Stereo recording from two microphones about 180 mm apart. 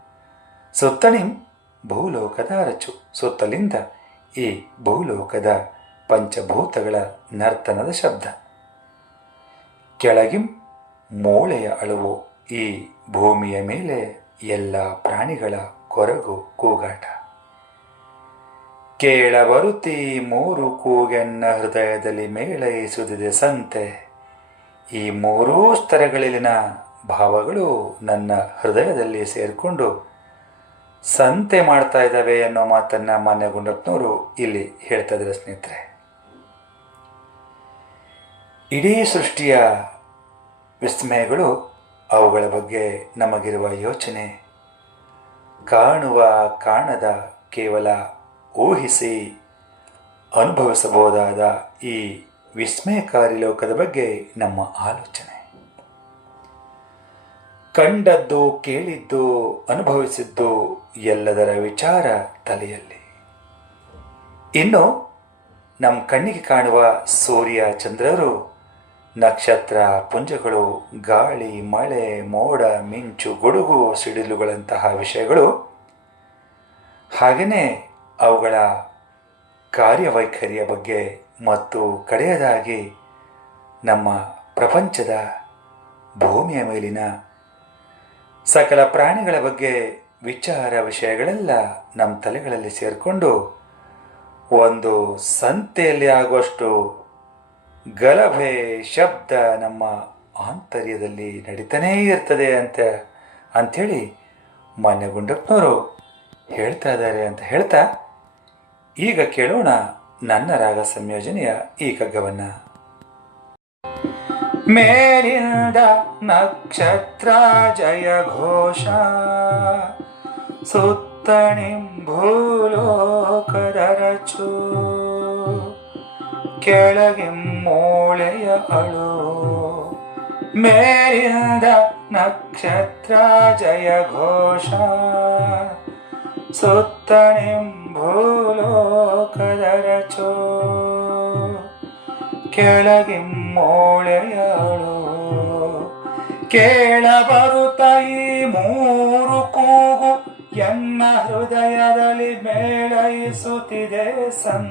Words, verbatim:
ಸುತ್ತಣಿಂ ಭೂಲೋಕದ ಅರಚು. ಸುತ್ತಲಿಂದ ಈ ಭೂಲೋಕದ ಪಂಚಭೂತಗಳ ನರ್ತನದ ಶಬ್ದ. ಕೆಳಗಿಂ ಮೋಳೆಯ ಅಳುವು. ಈ ಭೂಮಿಯ ಮೇಲೆ ಎಲ್ಲ ಪ್ರಾಣಿಗಳ ಕೊರಗು ಕೂಗಾಟ. ಕೇಳಬರುತ್ತೀ ಮೂರು ಕೂಗೆನ್ನ ಹೃದಯದಲ್ಲಿ ಮೇಳೈಸುತ್ತಿದೆ ಸಂತೆ. ಈ ಮೂರೂ ಸ್ತರಗಳಲ್ಲಿನ ಭಾವಗಳು ನನ್ನ ಹೃದಯದಲ್ಲಿ ಸೇರಿಕೊಂಡು ಸಂತೆ ಮಾಡ್ತಾ ಇದ್ದಾವೆ ಅನ್ನೋ ಮಾತನ್ನು ಮಾನ್ಯ ಗುಂಡಪ್ಪನವರು ಇಲ್ಲಿ ಹೇಳ್ತಾ ಇದ್ದಾರೆ ಸ್ನೇಹಿತರೆ. ಇಡೀ ಸೃಷ್ಟಿಯ ವಿಸ್ಮಯಗಳು, ಅವುಗಳ ಬಗ್ಗೆ ನಮಗಿರುವ ಯೋಚನೆ, ಕಾಣುವ ಕಾಣದ ಕೇವಲ ಊಹಿಸಿ ಅನುಭವಿಸಬಹುದಾದ ಈ ವಿಸ್ಮಯಕಾರಿ ಲೋಕದ ಬಗ್ಗೆ ನಮ್ಮ ಆಲೋಚನೆ. ಕಂಡದ್ದು, ಕೇಳಿದ್ದು, ಅನುಭವಿಸಿದ್ದು ಎಲ್ಲದರ ವಿಚಾರ ತಲೆಯಲ್ಲಿ. ಇನ್ನು ನಮ್ಮ ಕಣ್ಣಿಗೆ ಕಾಣುವ ಸೂರ್ಯ, ಚಂದ್ರರು, ನಕ್ಷತ್ರ ಪುಂಜಗಳು, ಗಾಳಿ, ಮಳೆ, ಮೋಡ, ಮಿಂಚು, ಗುಡುಗು, ಸಿಡಿಲುಗಳಂತಹ ವಿಷಯಗಳು, ಹಾಗೆಯೇ ಅವುಗಳ ಕಾರ್ಯವೈಖರಿಯ ಬಗ್ಗೆ ಮತ್ತು ಕಡೆಯದಾಗಿ ನಮ್ಮ ಪ್ರಪಂಚದ ಭೂಮಿಯ ಮೇಲಿನ ಸಕಲ ಪ್ರಾಣಿಗಳ ಬಗ್ಗೆ ವಿಚಾರ ವಿಷಯಗಳೆಲ್ಲ ನಮ್ಮ ತಲೆಗಳಲ್ಲಿ ಸೇರಿಕೊಂಡು ಒಂದು ಸಂತೆಯಲ್ಲಿ ಆಗುವಷ್ಟು ಗಲಭೆ ಶಬ್ದ ನಮ್ಮ ಆಂತರ್ಯದಲ್ಲಿ ನಡೀತಾನೇ ಇರ್ತದೆ ಅಂತ ಅಂಥೇಳಿ ಮಾನ್ಯ ಗುಂಡಪ್ಪನವರು ಹೇಳ್ತಾ ಇದ್ದಾರೆ ಅಂತ ಹೇಳ್ತಾ, ಈಗ ಕೇಳೋಣ ನನ್ನ ರಾಗ ಸಂಯೋಜನೆಯ ಈ ಕಗ್ಗವನ್ನು. ಮೇಲಿಂದ ನಕ್ಷತ್ರ ಜಯ ಘೋಷ, ಸುತ್ತಣಿಂ ಭೂಲೋಕದ ರಚು, ಕೆಳಗಿಂ ಮೋಳೆಯ ಅಳು. ಮೇಲಿಂದ ನಕ್ಷತ್ರ ಜಯ ಘೋಷ, ಸುತ್ತಣಿಂ ಭೂಲೋಕದ ರಚು, ಕೆಳಗಿಂ ಮೋಳೆಯ ಅಳು. ಕೇಳಬರುತ್ತ ಈ ಮೂರು ಕೂಗು ಎನ್ನ ಹೃದಯದಲ್ಲಿ ಮೇಳೈಸುತ್ತಿದೆ ಸಂ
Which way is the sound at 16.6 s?
55° right (ahead or behind).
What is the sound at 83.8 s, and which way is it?
Speech, 55° right (ahead or behind).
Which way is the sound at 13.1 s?
55° right (ahead or behind).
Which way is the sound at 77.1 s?
60° right (ahead or behind).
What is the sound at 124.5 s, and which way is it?
Music, 40° right (ahead or behind).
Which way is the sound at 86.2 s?
55° right (ahead or behind).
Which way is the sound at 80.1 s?
55° right (ahead or behind).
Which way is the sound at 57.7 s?
55° right (ahead or behind).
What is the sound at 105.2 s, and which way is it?
Speech, 60° right (ahead or behind).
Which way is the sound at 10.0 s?
55° right (ahead or behind).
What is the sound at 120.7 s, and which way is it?
Music, 55° right (ahead or behind).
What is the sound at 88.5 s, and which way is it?
Speech, 55° right (ahead or behind).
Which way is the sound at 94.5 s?
60° right (ahead or behind).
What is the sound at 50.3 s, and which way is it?
Speech, 55° right (ahead or behind).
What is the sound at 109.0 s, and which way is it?
Speech, 55° right (ahead or behind).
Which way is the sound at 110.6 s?
55° right (ahead or behind).